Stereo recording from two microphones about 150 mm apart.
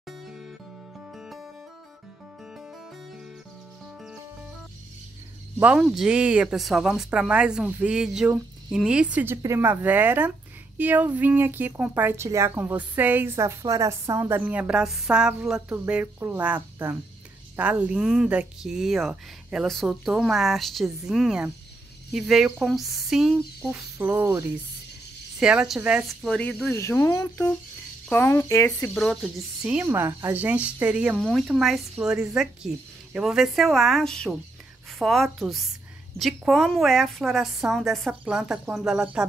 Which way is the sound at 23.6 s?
10° right (ahead or behind).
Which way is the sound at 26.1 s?
Centre (ahead or behind).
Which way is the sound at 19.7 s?
Centre (ahead or behind).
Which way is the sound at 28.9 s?
Centre (ahead or behind).